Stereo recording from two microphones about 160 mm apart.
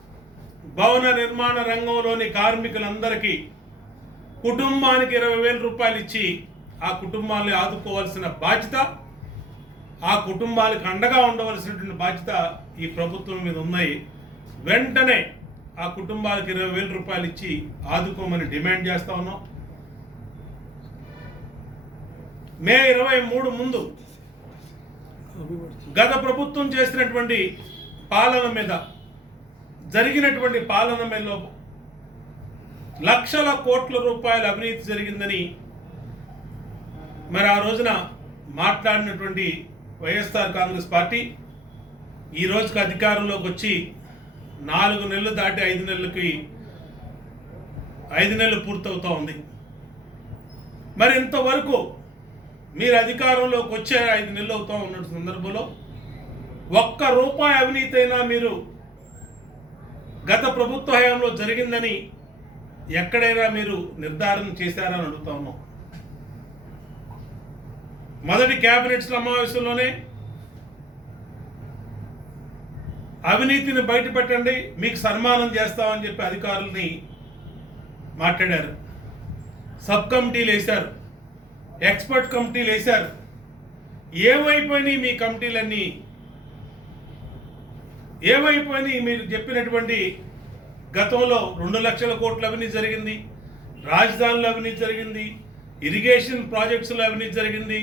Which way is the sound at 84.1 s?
10° right (ahead or behind).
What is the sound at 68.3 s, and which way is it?
A man's voice, 10° right (ahead or behind).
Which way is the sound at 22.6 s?
10° right (ahead or behind).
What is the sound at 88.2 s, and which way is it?
A man's voice, 10° right (ahead or behind).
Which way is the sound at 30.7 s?
10° right (ahead or behind).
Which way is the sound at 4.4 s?
5° right (ahead or behind).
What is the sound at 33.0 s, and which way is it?
A man's voice, 10° right (ahead or behind).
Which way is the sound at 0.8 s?
10° right (ahead or behind).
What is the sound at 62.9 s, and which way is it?
A man's voice, 10° right (ahead or behind).